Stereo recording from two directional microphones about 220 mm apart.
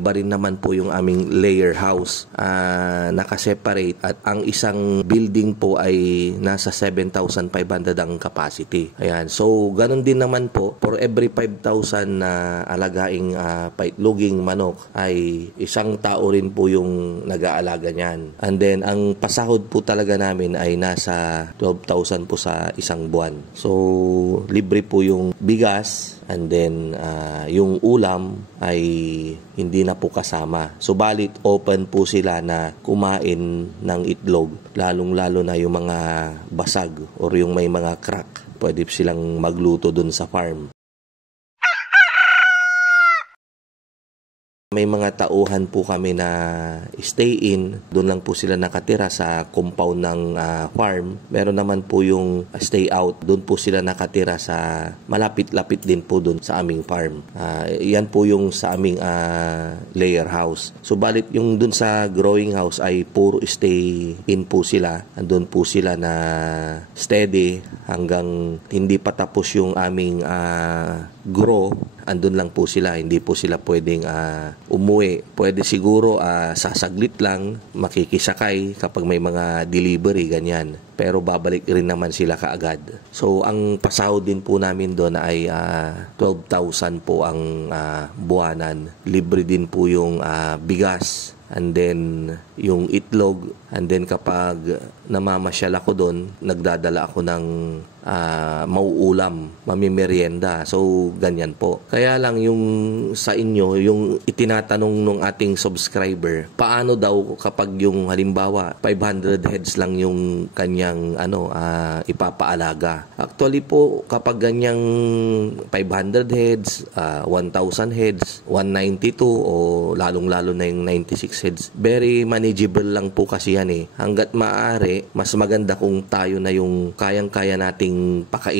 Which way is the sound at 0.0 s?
45° right (ahead or behind).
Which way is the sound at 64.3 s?
35° right (ahead or behind).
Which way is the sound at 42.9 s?
Centre (ahead or behind).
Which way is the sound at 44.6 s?
35° right (ahead or behind).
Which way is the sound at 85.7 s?
50° right (ahead or behind).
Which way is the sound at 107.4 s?
45° right (ahead or behind).